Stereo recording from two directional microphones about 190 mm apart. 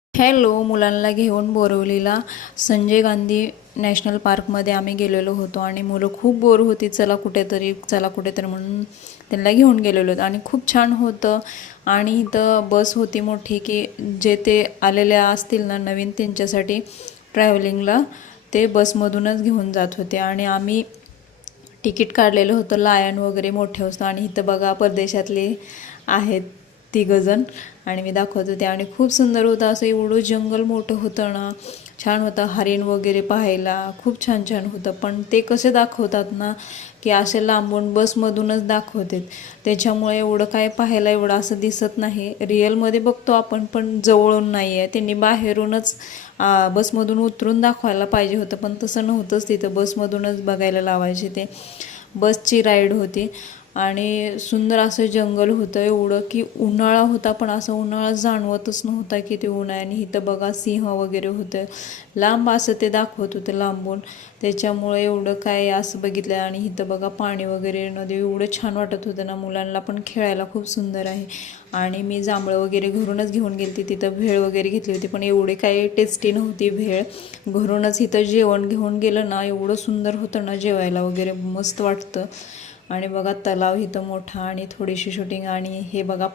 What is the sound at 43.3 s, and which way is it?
Speech, 40° left (ahead or behind).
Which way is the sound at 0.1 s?
45° left (ahead or behind).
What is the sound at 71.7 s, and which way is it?
A woman's voice, 40° left (ahead or behind).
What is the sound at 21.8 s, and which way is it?
A woman's voice, 40° left (ahead or behind).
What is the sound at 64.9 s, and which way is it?
A woman's voice, 40° left (ahead or behind).